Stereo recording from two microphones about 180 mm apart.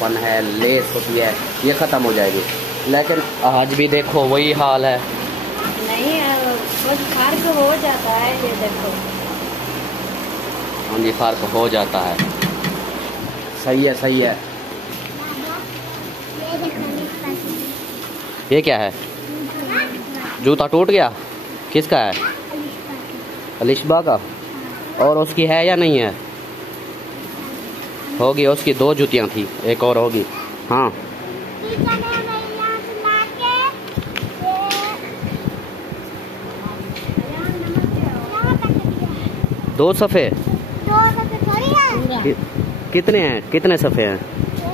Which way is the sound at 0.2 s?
20° right (ahead or behind).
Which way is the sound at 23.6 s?
10° left (ahead or behind).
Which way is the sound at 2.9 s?
20° right (ahead or behind).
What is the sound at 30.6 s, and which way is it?
Speech, 15° left (ahead or behind).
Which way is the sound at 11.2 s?
Centre (ahead or behind).